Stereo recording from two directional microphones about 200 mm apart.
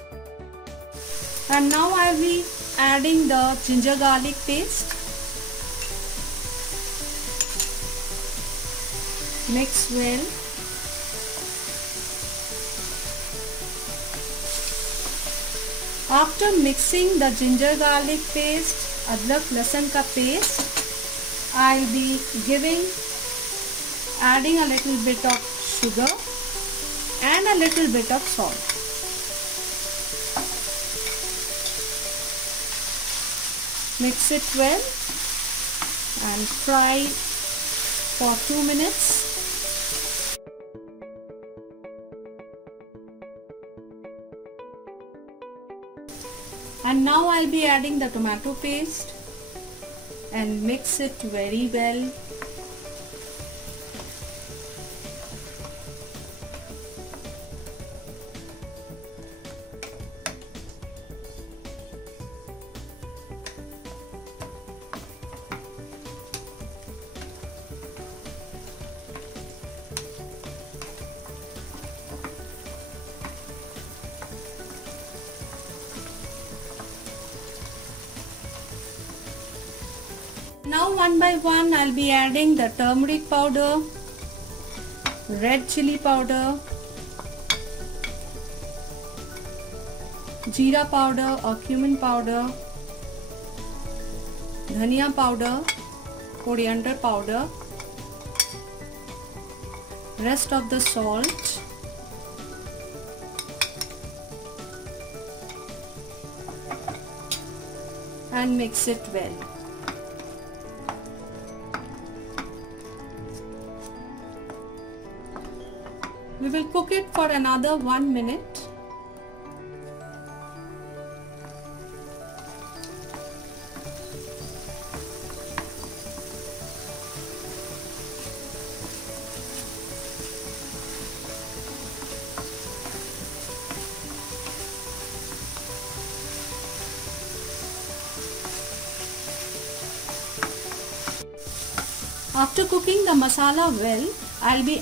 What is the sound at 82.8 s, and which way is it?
Speech, 40° right (ahead or behind).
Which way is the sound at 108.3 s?
40° right (ahead or behind).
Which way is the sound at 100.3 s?
40° right (ahead or behind).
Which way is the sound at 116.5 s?
35° right (ahead or behind).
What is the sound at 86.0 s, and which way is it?
Speech, 40° right (ahead or behind).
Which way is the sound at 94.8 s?
40° right (ahead or behind).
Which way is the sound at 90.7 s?
35° right (ahead or behind).